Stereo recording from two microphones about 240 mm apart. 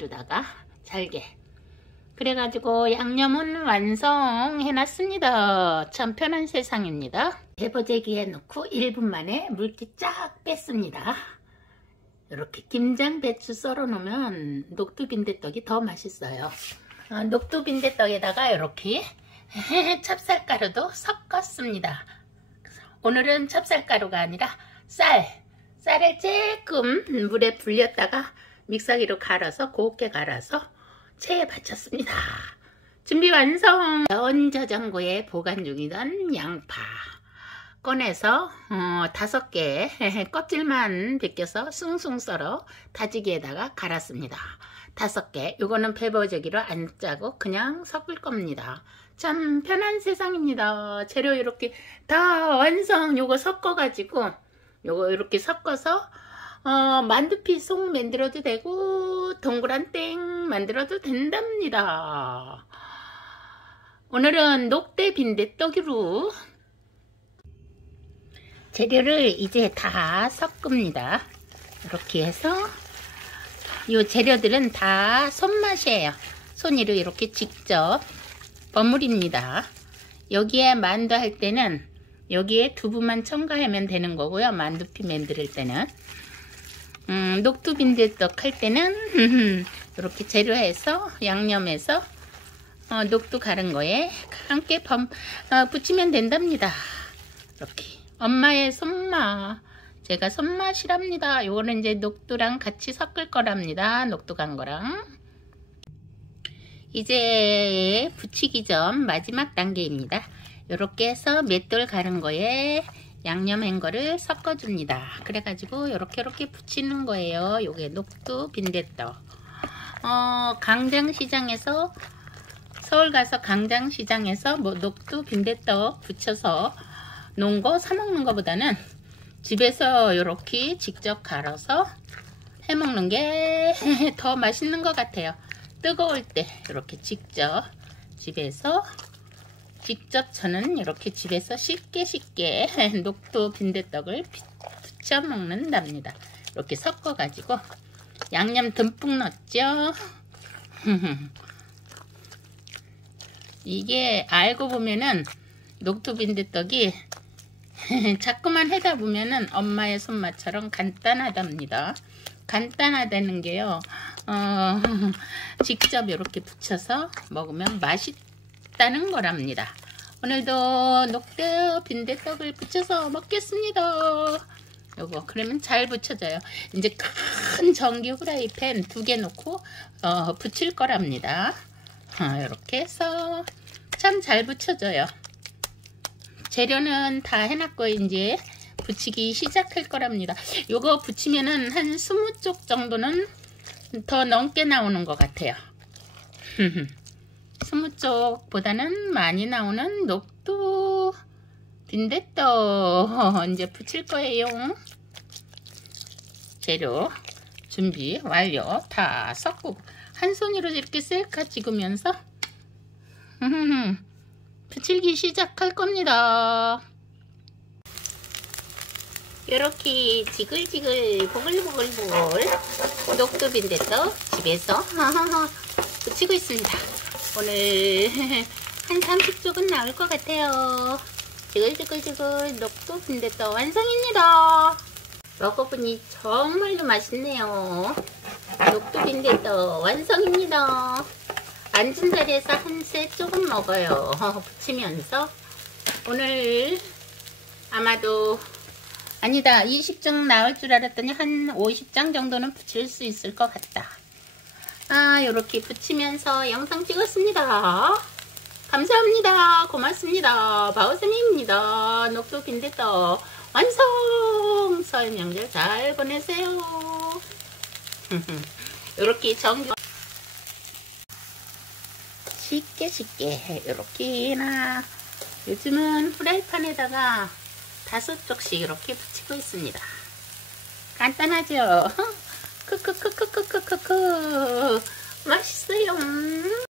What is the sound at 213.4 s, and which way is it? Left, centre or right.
Speech, centre.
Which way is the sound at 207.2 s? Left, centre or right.
Left.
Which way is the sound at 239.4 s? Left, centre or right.
Centre.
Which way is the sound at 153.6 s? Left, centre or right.
Centre.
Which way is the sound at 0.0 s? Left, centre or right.
Centre.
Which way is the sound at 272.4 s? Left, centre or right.
Centre.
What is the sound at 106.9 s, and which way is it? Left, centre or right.
Speech, centre.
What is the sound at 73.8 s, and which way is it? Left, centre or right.
Speech, centre.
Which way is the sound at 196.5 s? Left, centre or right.
Centre.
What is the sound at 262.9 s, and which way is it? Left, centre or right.
Frying, centre.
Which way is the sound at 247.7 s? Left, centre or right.
Centre.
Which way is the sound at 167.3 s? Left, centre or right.
Centre.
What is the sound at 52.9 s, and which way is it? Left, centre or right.
Speech, centre.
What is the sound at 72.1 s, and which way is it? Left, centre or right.
Speech, centre.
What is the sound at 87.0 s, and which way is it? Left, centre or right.
Speech, centre.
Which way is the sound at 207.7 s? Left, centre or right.
Centre.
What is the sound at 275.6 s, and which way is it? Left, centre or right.
Frying, centre.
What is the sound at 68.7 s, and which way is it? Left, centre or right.
Speech, centre.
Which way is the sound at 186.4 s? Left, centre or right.
Centre.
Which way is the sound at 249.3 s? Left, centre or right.
Centre.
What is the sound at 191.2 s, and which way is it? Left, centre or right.
Speech, centre.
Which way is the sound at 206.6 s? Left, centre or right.
Centre.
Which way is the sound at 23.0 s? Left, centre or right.
Centre.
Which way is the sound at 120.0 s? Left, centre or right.
Centre.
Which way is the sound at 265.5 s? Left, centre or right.
Centre.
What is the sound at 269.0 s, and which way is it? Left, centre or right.
Frying, centre.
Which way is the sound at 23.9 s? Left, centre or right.
Centre.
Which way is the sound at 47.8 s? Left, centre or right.
Centre.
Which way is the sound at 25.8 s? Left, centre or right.
Centre.